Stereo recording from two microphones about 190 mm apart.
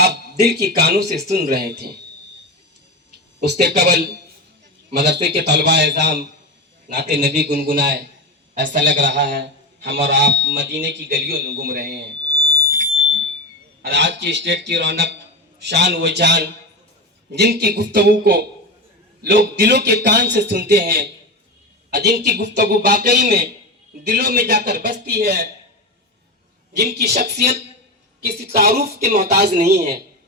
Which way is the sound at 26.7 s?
60° right (ahead or behind).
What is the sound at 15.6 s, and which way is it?
A man's voice, 60° right (ahead or behind).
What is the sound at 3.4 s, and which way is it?
Speech, 60° right (ahead or behind).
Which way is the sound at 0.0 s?
55° right (ahead or behind).